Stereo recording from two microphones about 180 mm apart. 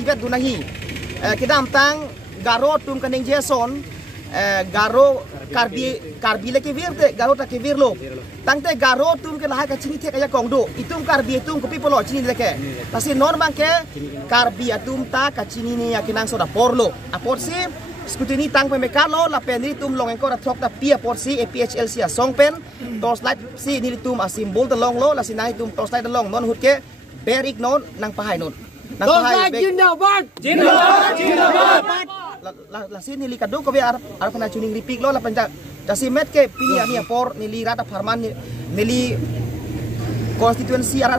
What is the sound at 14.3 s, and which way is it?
Speech, centre (ahead or behind).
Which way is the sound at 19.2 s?
20° left (ahead or behind).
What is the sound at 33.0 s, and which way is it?
Speech, 10° right (ahead or behind).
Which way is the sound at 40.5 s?
5° right (ahead or behind).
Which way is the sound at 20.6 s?
5° left (ahead or behind).